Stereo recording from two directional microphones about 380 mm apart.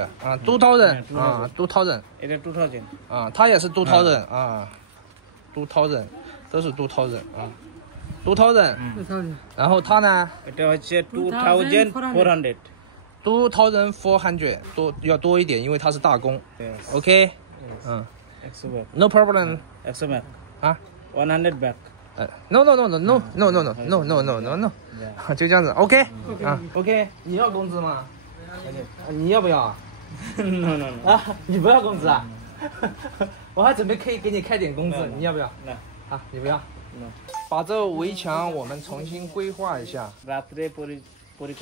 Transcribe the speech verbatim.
啊，two thousand 啊 ，two thousand， এটা two thousand 啊，它也是two thousand啊 ，two thousand 都是two thousand啊 ，two thousand， 然后它呢，এটা হচ্ছে two thousand four hundred，two thousand four hundred 多要多一点，因为它是大工。Yes. OK， 嗯 ，No problem。X back 啊 ，one hundred back。呃 ，No No No No No No No No No No No No No， 就这样子。OK， 啊 ，OK， 你要工资吗？你要不要？No No No 啊，你不要工资啊？我还准备可以给你开点工资，你要不要？啊，你不要。把这围墙我们重新规划一下。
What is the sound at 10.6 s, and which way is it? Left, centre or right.
A man's voice, right.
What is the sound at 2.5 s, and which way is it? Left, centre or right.
Speech, right.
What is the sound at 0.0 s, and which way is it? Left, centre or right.
Speech, centre.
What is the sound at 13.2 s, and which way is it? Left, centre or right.
Speech, centre.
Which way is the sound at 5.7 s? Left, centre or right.
Centre.